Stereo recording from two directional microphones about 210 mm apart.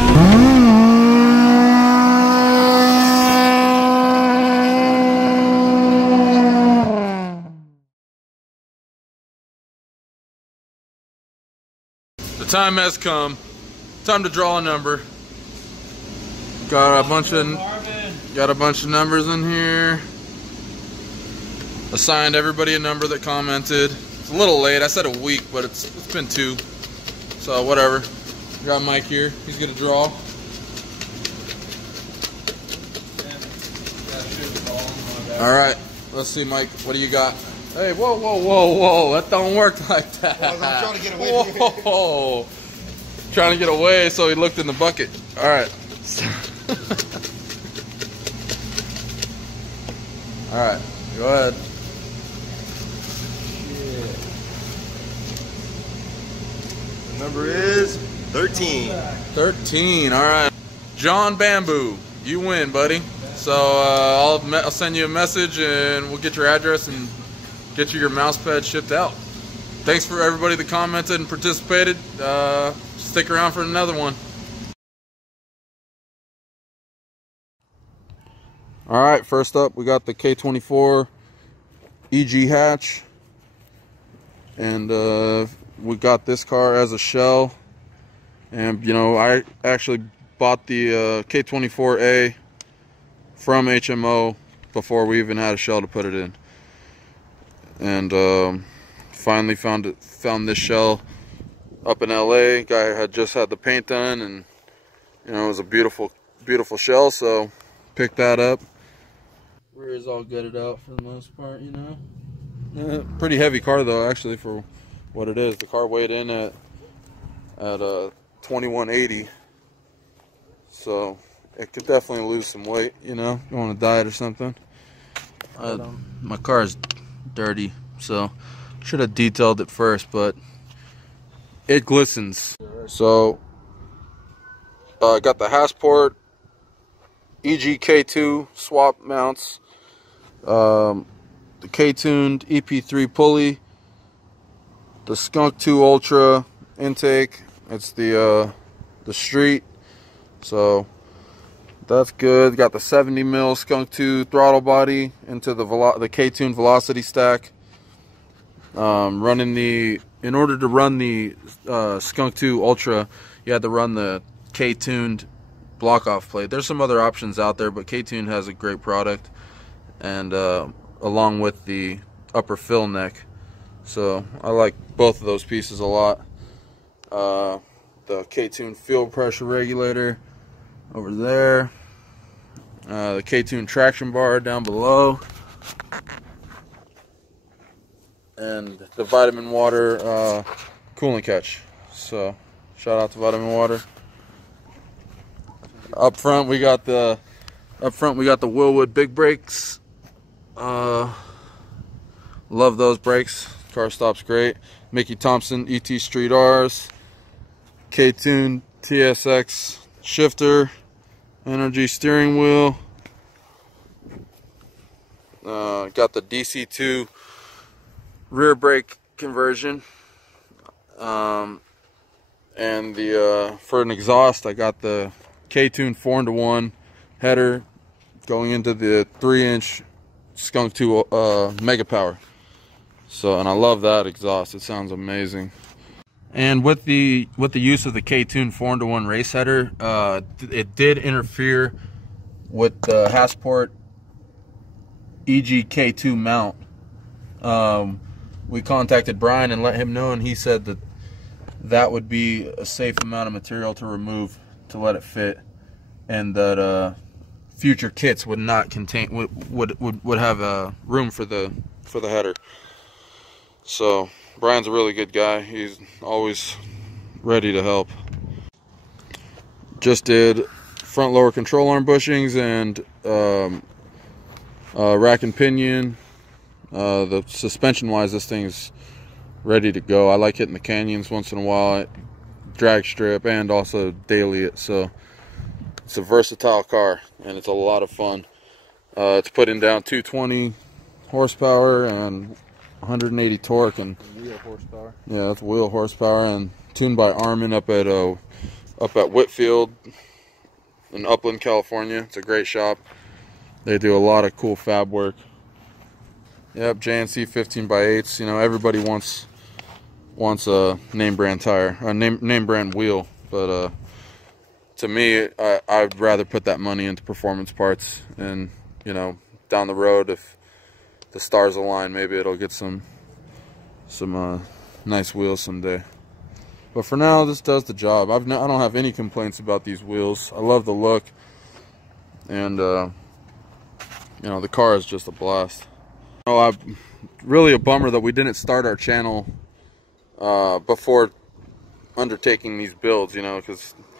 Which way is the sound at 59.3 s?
20° left (ahead or behind).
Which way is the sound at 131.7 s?
5° left (ahead or behind).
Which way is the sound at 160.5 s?
5° right (ahead or behind).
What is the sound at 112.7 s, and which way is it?
Speech, 30° left (ahead or behind).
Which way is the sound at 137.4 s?
Centre (ahead or behind).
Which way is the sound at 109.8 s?
45° left (ahead or behind).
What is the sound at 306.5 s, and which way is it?
Speech, centre (ahead or behind).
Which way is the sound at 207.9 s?
15° right (ahead or behind).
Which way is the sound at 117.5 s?
25° left (ahead or behind).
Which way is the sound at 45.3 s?
10° right (ahead or behind).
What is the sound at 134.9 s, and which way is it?
Speech, centre (ahead or behind).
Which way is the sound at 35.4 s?
15° left (ahead or behind).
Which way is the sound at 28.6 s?
25° left (ahead or behind).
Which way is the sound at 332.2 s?
Centre (ahead or behind).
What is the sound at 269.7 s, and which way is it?
Speech, centre (ahead or behind).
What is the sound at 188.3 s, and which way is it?
Speech, 15° right (ahead or behind).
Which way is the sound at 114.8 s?
30° left (ahead or behind).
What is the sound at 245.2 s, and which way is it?
Speech, 5° left (ahead or behind).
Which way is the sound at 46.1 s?
5° right (ahead or behind).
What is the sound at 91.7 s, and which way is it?
Speech, 5° left (ahead or behind).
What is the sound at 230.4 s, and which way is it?
Speech, 5° left (ahead or behind).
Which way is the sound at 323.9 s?
10° left (ahead or behind).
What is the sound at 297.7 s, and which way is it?
Speech, 5° right (ahead or behind).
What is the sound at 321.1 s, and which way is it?
Speech, 15° left (ahead or behind).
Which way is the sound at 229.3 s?
15° left (ahead or behind).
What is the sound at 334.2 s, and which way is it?
Speech, 5° left (ahead or behind).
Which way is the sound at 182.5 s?
Centre (ahead or behind).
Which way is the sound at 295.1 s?
15° left (ahead or behind).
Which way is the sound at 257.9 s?
Centre (ahead or behind).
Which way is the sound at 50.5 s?
15° left (ahead or behind).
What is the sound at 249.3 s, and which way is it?
Speech, 5° right (ahead or behind).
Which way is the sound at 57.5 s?
5° right (ahead or behind).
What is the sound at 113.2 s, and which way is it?
Speech, 10° left (ahead or behind).